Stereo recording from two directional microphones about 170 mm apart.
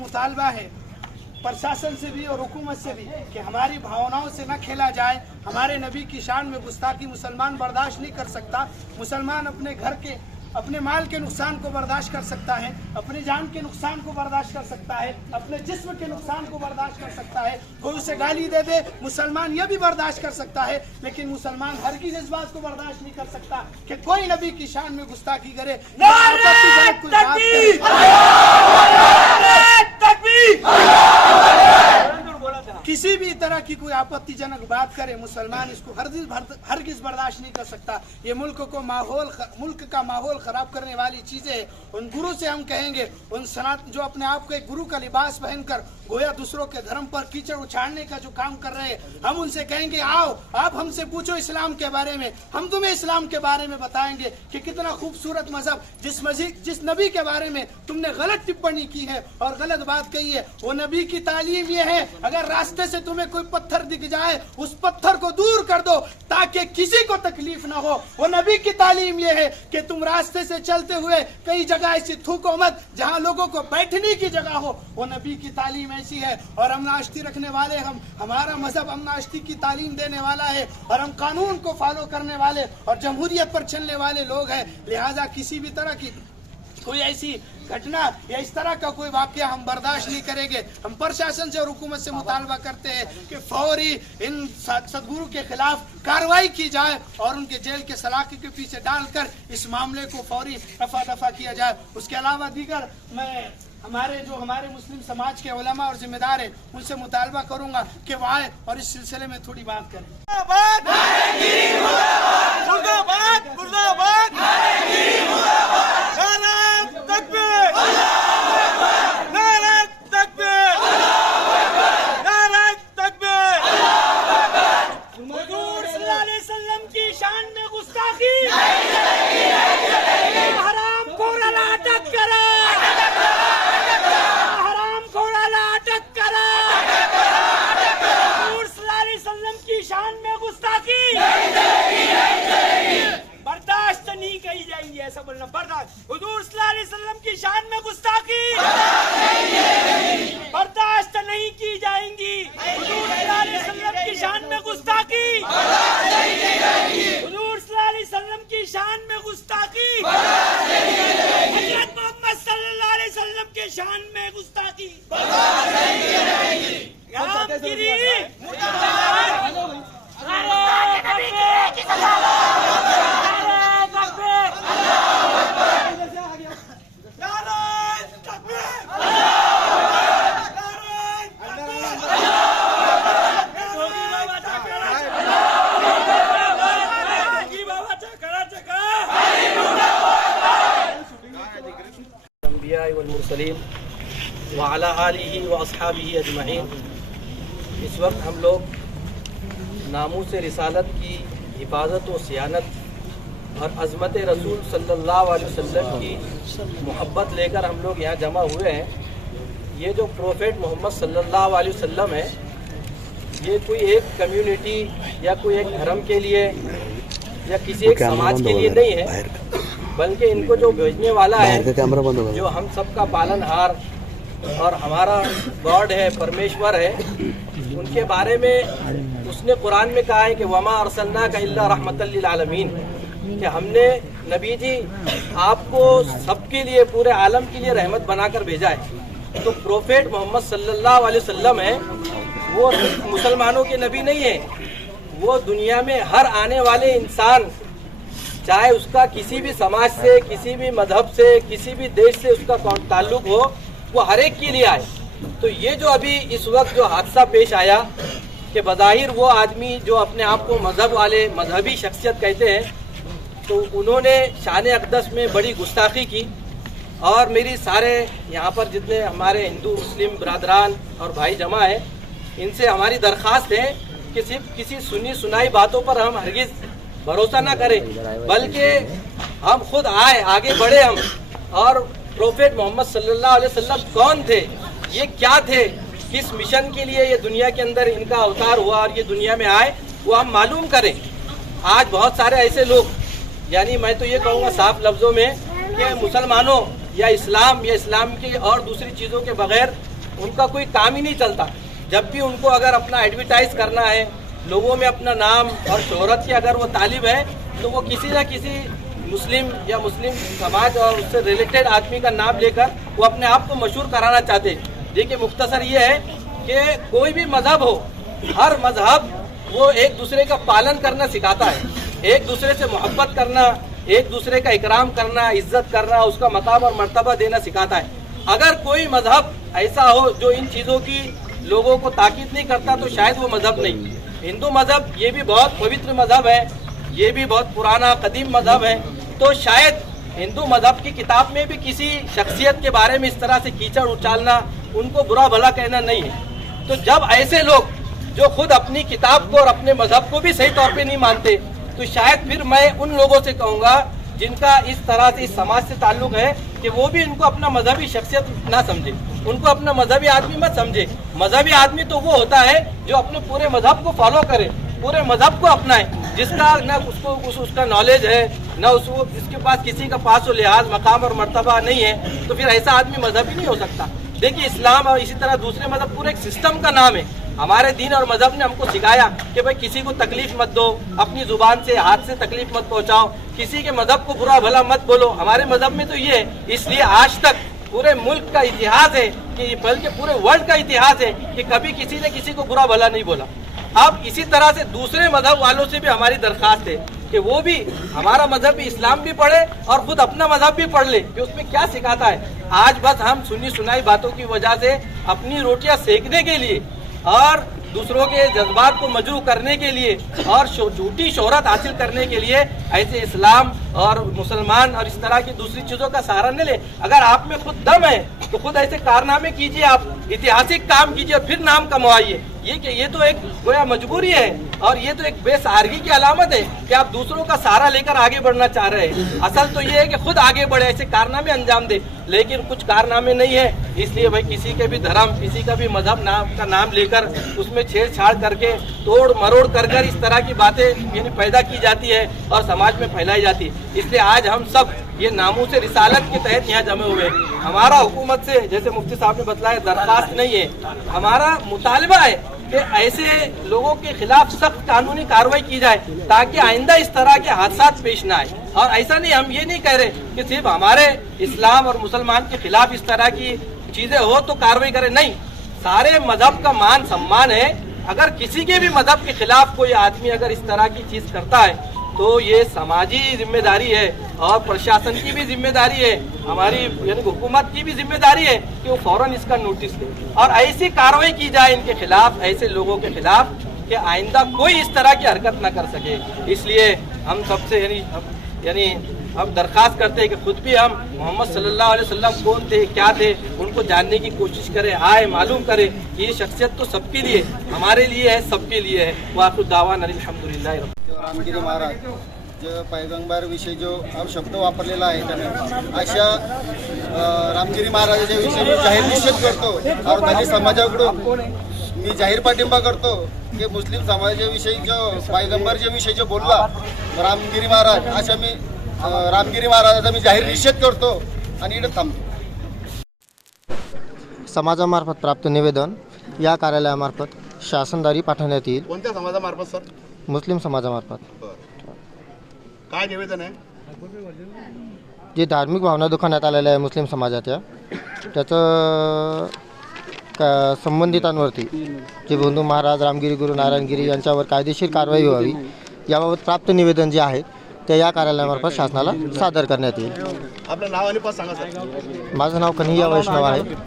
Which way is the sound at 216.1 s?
Centre (ahead or behind).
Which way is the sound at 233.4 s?
5° right (ahead or behind).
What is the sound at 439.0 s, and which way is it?
Speech, centre (ahead or behind).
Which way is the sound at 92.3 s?
5° right (ahead or behind).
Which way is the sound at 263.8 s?
5° right (ahead or behind).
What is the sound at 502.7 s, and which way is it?
A man's voice, centre (ahead or behind).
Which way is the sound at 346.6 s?
Centre (ahead or behind).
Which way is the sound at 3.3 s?
10° right (ahead or behind).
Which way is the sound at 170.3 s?
10° right (ahead or behind).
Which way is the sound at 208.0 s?
5° right (ahead or behind).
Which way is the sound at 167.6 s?
10° right (ahead or behind).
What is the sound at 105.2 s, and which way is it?
A man's voice, 5° right (ahead or behind).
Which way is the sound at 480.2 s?
Centre (ahead or behind).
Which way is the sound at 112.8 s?
10° right (ahead or behind).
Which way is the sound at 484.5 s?
Centre (ahead or behind).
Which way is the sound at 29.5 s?
5° right (ahead or behind).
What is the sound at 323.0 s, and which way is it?
A man's voice, centre (ahead or behind).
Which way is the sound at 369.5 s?
Centre (ahead or behind).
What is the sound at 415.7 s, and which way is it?
A man's voice, centre (ahead or behind).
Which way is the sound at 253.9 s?
Centre (ahead or behind).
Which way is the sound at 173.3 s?
10° right (ahead or behind).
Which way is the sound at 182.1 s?
5° right (ahead or behind).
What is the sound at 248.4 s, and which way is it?
Speech, centre (ahead or behind).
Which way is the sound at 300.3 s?
5° right (ahead or behind).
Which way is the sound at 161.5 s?
35° right (ahead or behind).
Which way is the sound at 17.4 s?
10° right (ahead or behind).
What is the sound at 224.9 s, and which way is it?
Speech, centre (ahead or behind).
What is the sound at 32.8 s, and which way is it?
Speech, 15° right (ahead or behind).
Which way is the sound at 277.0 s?
5° right (ahead or behind).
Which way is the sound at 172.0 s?
Centre (ahead or behind).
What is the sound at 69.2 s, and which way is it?
A man's voice, 10° right (ahead or behind).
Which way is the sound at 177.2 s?
10° left (ahead or behind).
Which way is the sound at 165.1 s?
30° right (ahead or behind).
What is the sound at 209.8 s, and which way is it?
Speech, 5° right (ahead or behind).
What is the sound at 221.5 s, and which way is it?
Speech, 20° right (ahead or behind).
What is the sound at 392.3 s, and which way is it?
A man's voice, centre (ahead or behind).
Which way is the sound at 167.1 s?
10° right (ahead or behind).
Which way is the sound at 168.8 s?
5° right (ahead or behind).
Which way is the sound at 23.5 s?
10° right (ahead or behind).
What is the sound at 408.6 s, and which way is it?
A man's voice, 5° right (ahead or behind).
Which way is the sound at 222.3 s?
Centre (ahead or behind).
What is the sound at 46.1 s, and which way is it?
A man's voice, 10° right (ahead or behind).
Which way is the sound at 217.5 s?
Centre (ahead or behind).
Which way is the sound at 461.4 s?
Centre (ahead or behind).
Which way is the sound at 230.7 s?
Centre (ahead or behind).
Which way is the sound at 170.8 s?
10° left (ahead or behind).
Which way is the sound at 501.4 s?
Centre (ahead or behind).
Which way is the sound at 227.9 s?
5° right (ahead or behind).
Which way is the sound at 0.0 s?
15° right (ahead or behind).